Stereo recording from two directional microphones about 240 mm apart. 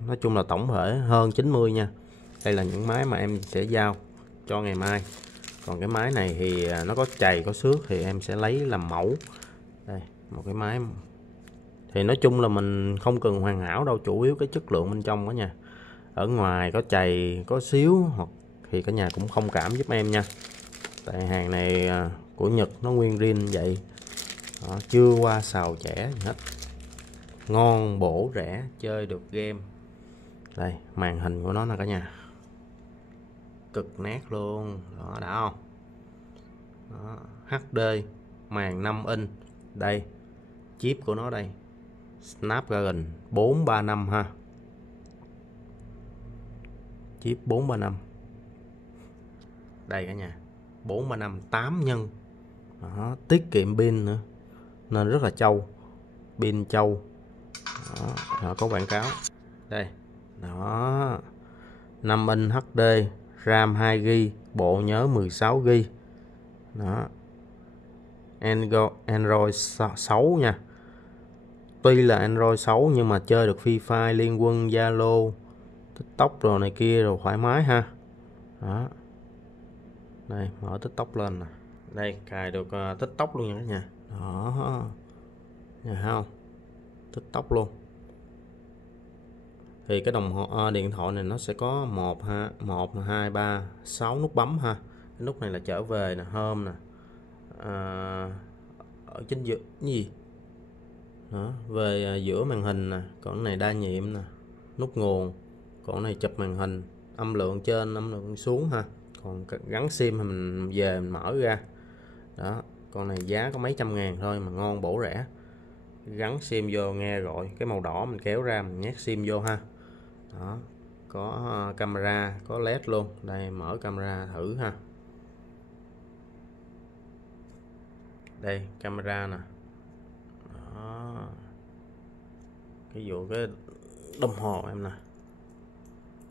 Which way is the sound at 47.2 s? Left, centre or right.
Centre.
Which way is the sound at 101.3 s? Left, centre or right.
Left.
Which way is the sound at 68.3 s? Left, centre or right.
Centre.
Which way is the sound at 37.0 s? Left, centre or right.
Centre.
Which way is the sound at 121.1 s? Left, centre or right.
Centre.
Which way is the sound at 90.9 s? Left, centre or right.
Left.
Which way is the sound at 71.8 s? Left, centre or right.
Centre.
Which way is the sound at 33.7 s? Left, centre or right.
Centre.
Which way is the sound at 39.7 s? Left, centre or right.
Centre.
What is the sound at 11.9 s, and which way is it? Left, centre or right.
Speech, centre.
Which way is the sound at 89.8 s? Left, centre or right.
Left.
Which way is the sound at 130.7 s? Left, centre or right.
Centre.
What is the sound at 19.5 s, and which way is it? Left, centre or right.
Speech, centre.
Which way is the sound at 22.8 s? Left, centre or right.
Centre.